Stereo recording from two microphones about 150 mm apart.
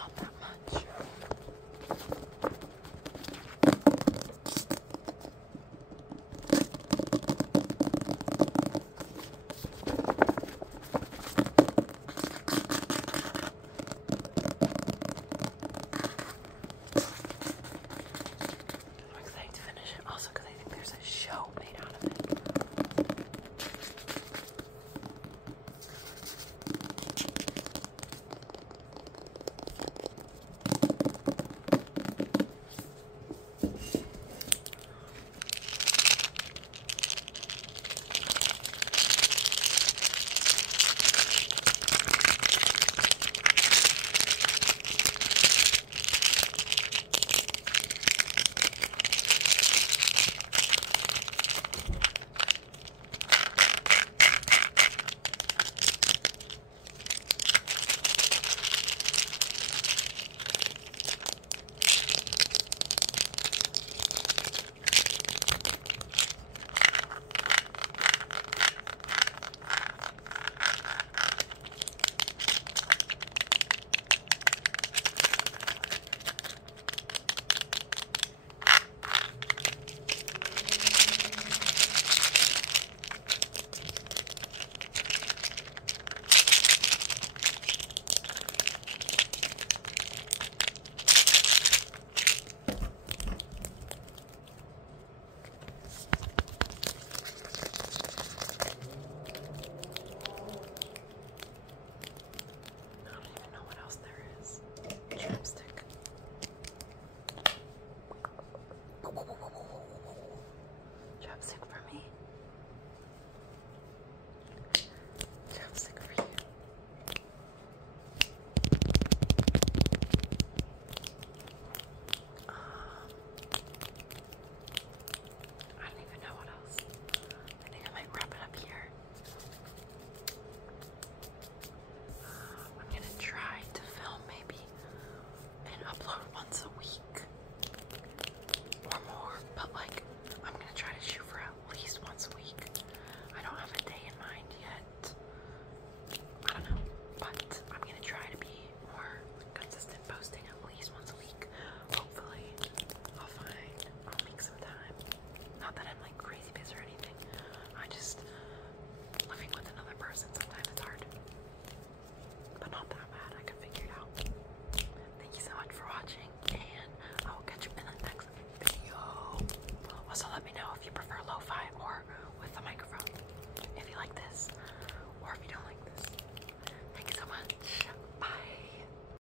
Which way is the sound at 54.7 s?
45° right (ahead or behind).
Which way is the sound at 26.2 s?
25° right (ahead or behind).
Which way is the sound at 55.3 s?
30° right (ahead or behind).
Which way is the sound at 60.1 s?
40° right (ahead or behind).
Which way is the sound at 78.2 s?
10° right (ahead or behind).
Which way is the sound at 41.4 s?
65° right (ahead or behind).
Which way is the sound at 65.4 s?
40° right (ahead or behind).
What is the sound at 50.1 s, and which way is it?
Crumpling, 55° right (ahead or behind).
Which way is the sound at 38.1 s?
50° right (ahead or behind).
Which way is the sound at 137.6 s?
20° left (ahead or behind).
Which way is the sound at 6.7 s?
30° right (ahead or behind).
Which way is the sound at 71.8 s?
35° right (ahead or behind).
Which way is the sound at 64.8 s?
50° right (ahead or behind).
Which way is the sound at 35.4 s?
90° right.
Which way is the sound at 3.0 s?
Centre (ahead or behind).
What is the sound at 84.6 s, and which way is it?
Computer keyboard, 65° right (ahead or behind).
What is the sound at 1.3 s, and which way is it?
Walk, 20° left (ahead or behind).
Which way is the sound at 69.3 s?
25° right (ahead or behind).